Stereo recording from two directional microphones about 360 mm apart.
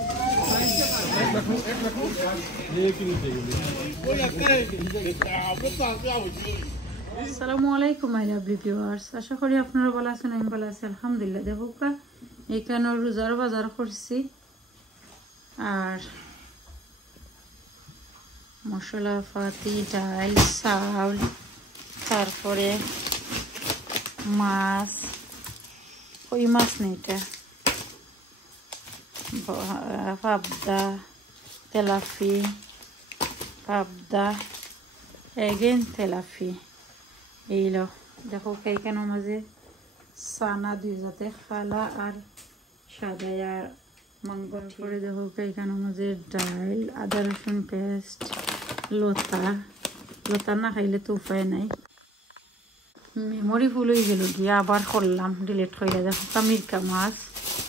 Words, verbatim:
আসসালামু আলাইকুম my lovely viewers, আশা করি আপনারা ভালো আছেন। আমি ভালো আছি আলহামদুলিল্লাহ। দেখো এখানে রোজার বাজার করছি আর মশলা পাতি, ডাল, চাউল, তারপরে মাছ, কই মাছ নেই এটা, পাবদা, তেলাপি, পাবদা, এগেন তেলাপি। এইলো দেখো এইখানের মাঝে সানা দুই জাতে, খালা আর সাদা আর মাংস করে। দেখো এইখানের মাঝে ডাল, আদা রসুন পেস্ট, লতা লতা না খাইলে তো উপায় নাই। মেমোরি ফুল হয়ে গেল গিয়ে আবার করলাম ডিলিট করে। দেখো মিরকা মাছ,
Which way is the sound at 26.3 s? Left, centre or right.
Centre.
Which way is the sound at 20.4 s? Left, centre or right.
Centre.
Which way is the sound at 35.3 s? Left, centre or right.
Centre.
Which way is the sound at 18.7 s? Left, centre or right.
Centre.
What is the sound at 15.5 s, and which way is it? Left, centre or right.
Speech, centre.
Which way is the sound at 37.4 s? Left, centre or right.
Right.